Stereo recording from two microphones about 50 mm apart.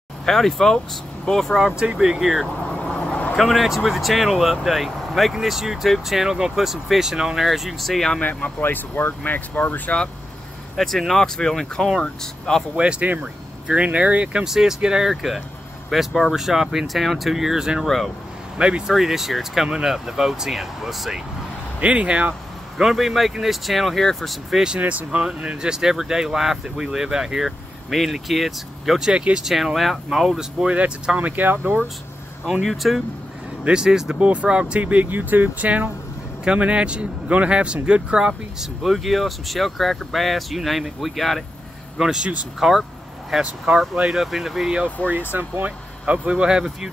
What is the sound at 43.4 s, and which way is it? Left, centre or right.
Speech, right.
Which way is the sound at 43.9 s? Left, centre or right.
Centre.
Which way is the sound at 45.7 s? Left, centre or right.
Right.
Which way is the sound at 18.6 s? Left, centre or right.
Centre.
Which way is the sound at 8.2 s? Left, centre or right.
Left.